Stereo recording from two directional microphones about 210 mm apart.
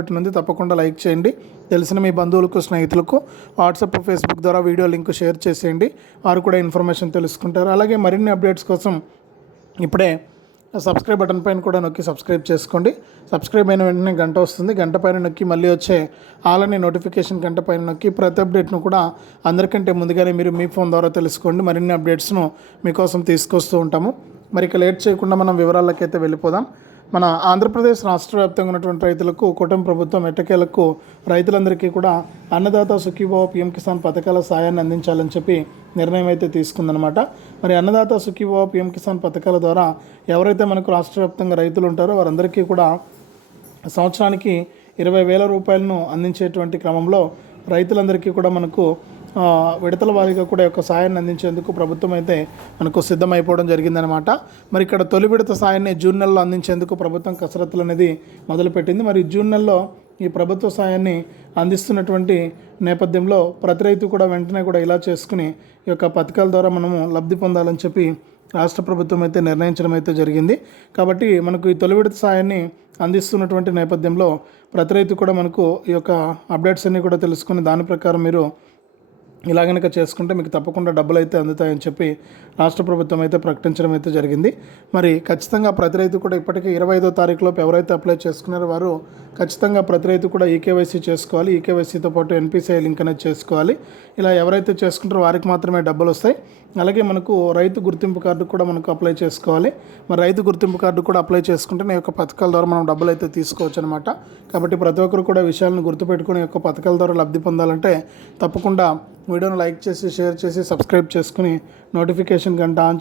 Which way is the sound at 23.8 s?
20° right (ahead or behind).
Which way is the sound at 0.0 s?
40° right (ahead or behind).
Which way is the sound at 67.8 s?
55° right (ahead or behind).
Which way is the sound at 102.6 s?
25° right (ahead or behind).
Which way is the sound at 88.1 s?
20° right (ahead or behind).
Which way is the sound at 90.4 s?
40° right (ahead or behind).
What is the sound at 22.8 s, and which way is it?
Speech, 35° right (ahead or behind).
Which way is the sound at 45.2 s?
40° right (ahead or behind).